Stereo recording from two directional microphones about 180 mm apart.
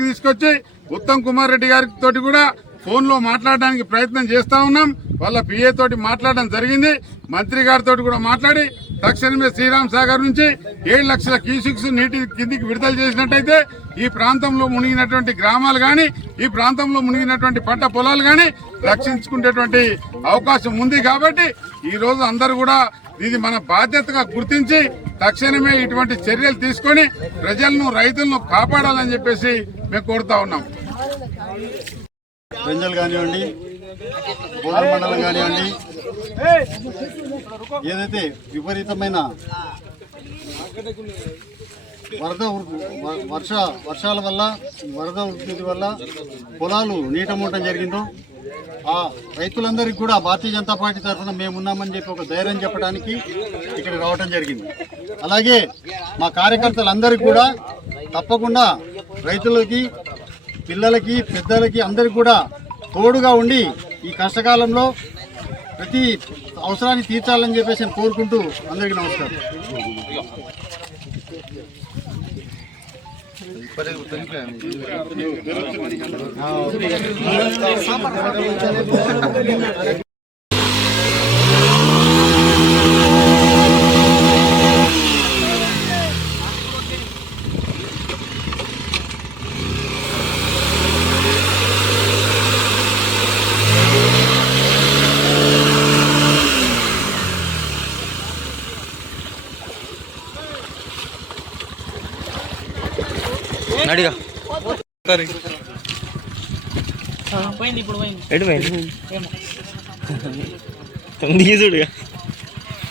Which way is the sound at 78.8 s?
45° right (ahead or behind).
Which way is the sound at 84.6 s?
5° left (ahead or behind).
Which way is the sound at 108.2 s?
65° left (ahead or behind).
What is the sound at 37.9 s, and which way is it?
Speech, centre (ahead or behind).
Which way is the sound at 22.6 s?
Centre (ahead or behind).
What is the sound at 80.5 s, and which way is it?
Vehicle, 5° left (ahead or behind).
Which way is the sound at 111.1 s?
65° left (ahead or behind).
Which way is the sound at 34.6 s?
Centre (ahead or behind).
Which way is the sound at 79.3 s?
30° right (ahead or behind).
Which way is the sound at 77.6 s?
25° left (ahead or behind).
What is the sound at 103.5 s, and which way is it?
Vehicle, 15° right (ahead or behind).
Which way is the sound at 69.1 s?
40° left (ahead or behind).